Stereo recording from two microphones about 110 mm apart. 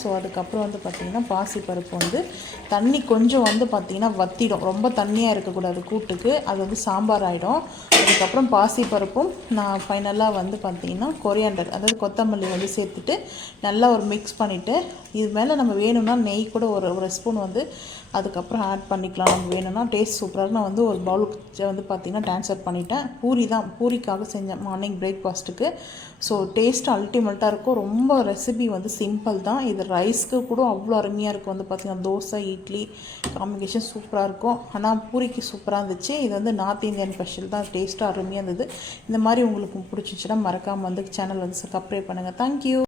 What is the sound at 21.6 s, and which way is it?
A woman's voice, 35° left (ahead or behind).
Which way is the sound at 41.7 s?
35° left (ahead or behind).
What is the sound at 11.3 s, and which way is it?
Speech, 35° left (ahead or behind).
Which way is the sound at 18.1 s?
35° left (ahead or behind).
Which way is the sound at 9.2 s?
15° left (ahead or behind).